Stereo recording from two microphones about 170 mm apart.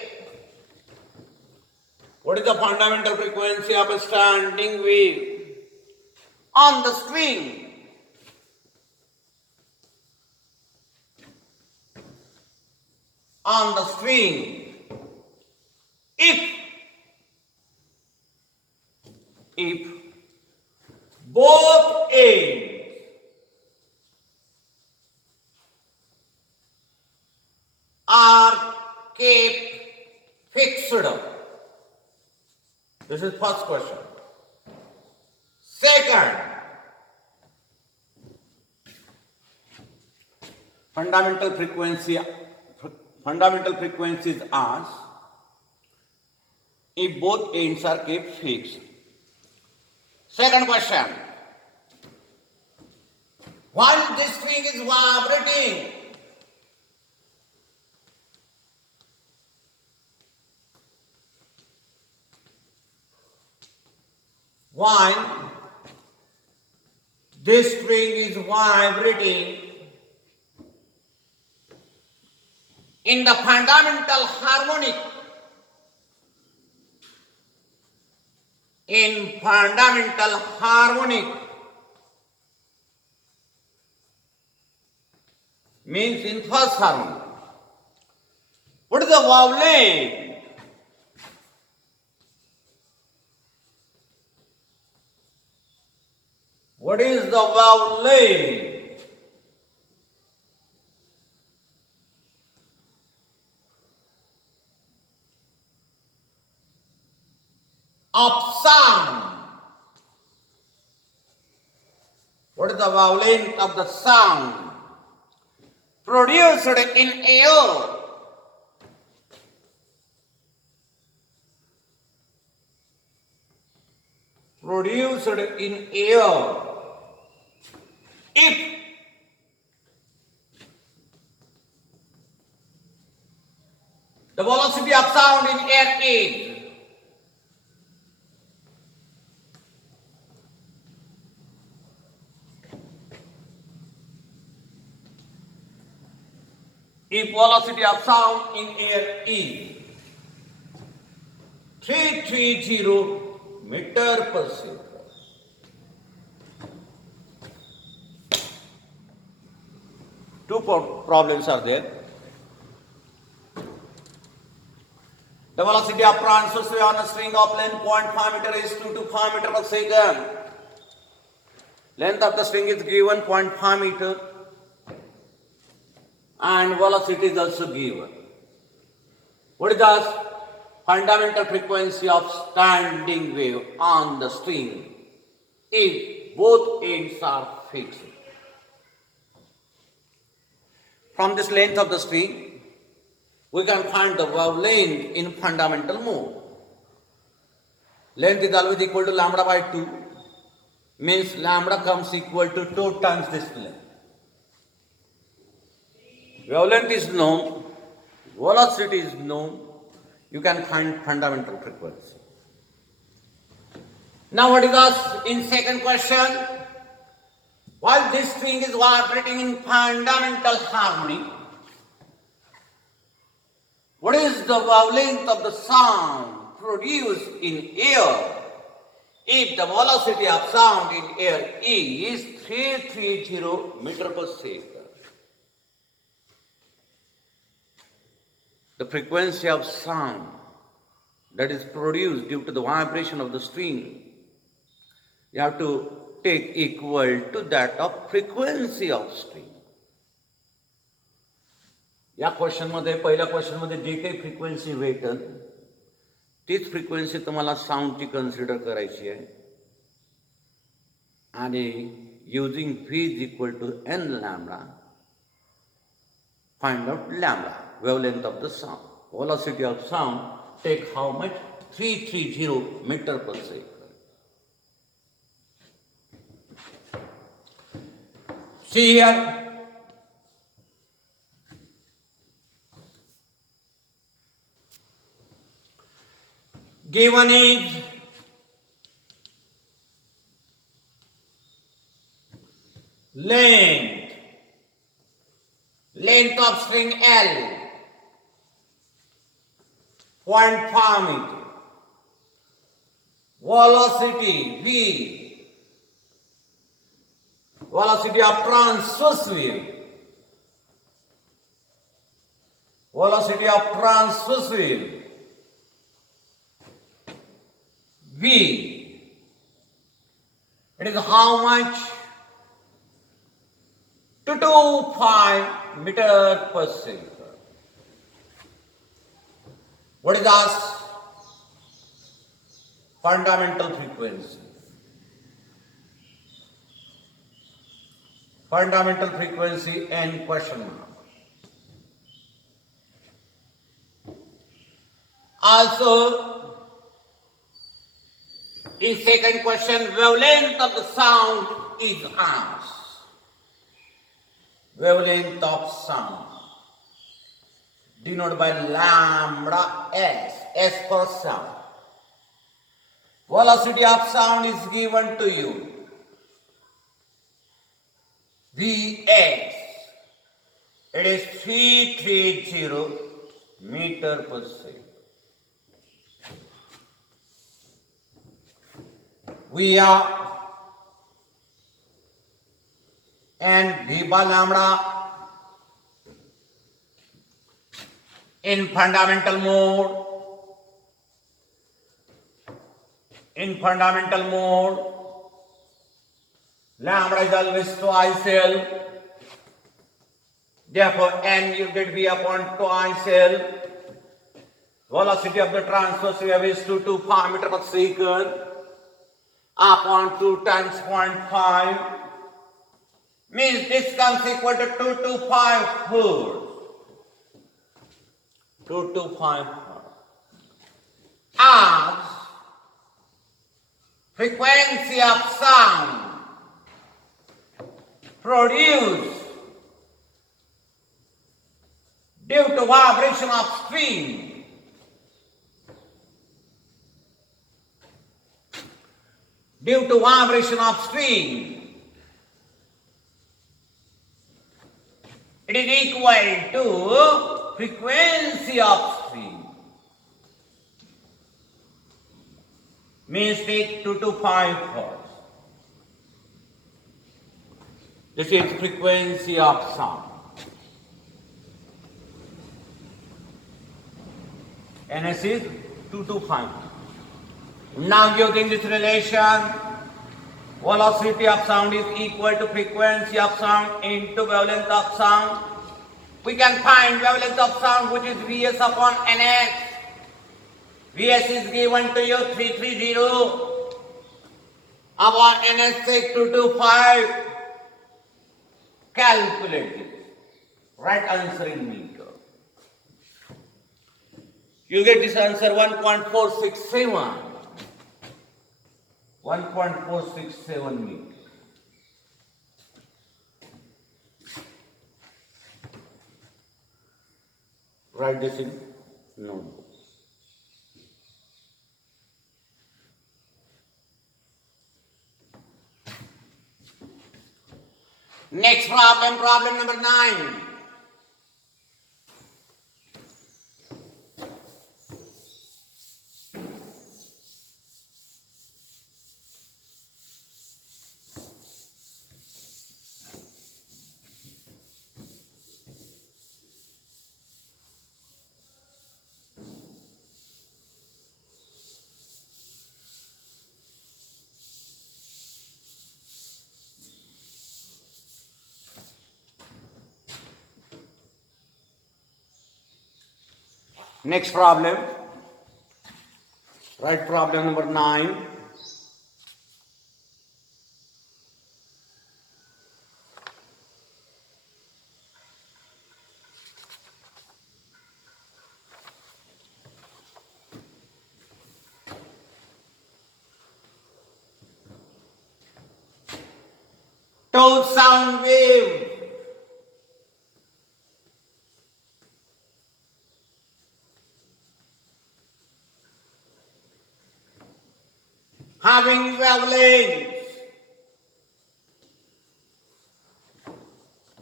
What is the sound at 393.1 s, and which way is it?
A man's voice, 5° left (ahead or behind).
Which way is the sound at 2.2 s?
40° right (ahead or behind).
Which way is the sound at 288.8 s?
25° right (ahead or behind).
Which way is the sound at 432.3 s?
15° left (ahead or behind).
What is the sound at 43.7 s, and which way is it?
A man's voice, 15° left (ahead or behind).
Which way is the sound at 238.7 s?
5° right (ahead or behind).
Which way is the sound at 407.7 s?
15° right (ahead or behind).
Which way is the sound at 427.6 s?
Centre (ahead or behind).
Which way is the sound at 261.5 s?
15° right (ahead or behind).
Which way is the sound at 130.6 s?
Centre (ahead or behind).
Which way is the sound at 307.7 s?
15° right (ahead or behind).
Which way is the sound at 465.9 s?
10° right (ahead or behind).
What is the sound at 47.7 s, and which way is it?
A man's voice, 35° left (ahead or behind).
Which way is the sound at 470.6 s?
Centre (ahead or behind).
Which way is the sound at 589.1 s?
15° right (ahead or behind).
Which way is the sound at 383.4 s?
20° right (ahead or behind).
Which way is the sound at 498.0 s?
10° left (ahead or behind).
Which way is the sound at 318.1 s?
15° right (ahead or behind).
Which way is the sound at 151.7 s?
35° right (ahead or behind).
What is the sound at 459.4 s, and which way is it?
A man's voice, 15° right (ahead or behind).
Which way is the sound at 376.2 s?
10° right (ahead or behind).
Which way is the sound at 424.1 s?
Centre (ahead or behind).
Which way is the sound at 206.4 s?
10° left (ahead or behind).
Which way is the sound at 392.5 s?
Centre (ahead or behind).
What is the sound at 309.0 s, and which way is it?
A man's voice, 15° right (ahead or behind).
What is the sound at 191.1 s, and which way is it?
A man's voice, 15° left (ahead or behind).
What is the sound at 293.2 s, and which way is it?
A man's voice, 20° right (ahead or behind).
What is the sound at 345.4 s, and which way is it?
A man's voice, 20° right (ahead or behind).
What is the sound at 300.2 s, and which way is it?
A man's voice, 20° right (ahead or behind).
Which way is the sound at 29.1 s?
20° right (ahead or behind).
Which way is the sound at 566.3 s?
20° left (ahead or behind).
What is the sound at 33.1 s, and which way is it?
A man's voice, 20° right (ahead or behind).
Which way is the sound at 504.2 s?
20° right (ahead or behind).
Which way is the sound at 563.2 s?
20° left (ahead or behind).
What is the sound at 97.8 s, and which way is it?
A man's voice, 20° right (ahead or behind).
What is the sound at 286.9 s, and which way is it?
A man's voice, 15° right (ahead or behind).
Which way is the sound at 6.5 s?
20° right (ahead or behind).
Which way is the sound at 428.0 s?
5° left (ahead or behind).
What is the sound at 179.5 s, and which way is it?
A man's voice, 20° right (ahead or behind).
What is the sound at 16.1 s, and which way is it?
A man's voice, 15° left (ahead or behind).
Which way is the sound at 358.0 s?
20° right (ahead or behind).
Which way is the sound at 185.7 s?
15° right (ahead or behind).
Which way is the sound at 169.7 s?
30° left (ahead or behind).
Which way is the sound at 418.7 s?
30° right (ahead or behind).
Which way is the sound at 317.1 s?
10° right (ahead or behind).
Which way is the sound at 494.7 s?
45° right (ahead or behind).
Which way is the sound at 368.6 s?
20° right (ahead or behind).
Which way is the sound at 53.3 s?
25° right (ahead or behind).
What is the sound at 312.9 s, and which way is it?
A man's voice, 20° right (ahead or behind).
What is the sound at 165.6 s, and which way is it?
A man's voice, 35° left (ahead or behind).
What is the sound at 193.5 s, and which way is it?
A man's voice, 30° left (ahead or behind).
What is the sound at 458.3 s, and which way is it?
A man's voice, 35° right (ahead or behind).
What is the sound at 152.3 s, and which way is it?
Speech, 30° right (ahead or behind).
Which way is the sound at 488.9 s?
15° left (ahead or behind).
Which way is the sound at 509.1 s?
20° right (ahead or behind).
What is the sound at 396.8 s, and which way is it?
A man's voice, 10° left (ahead or behind).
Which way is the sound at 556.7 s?
30° left (ahead or behind).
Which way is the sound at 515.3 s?
Centre (ahead or behind).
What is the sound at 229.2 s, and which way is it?
A man's voice, 20° left (ahead or behind).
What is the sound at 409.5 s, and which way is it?
A man's voice, 20° right (ahead or behind).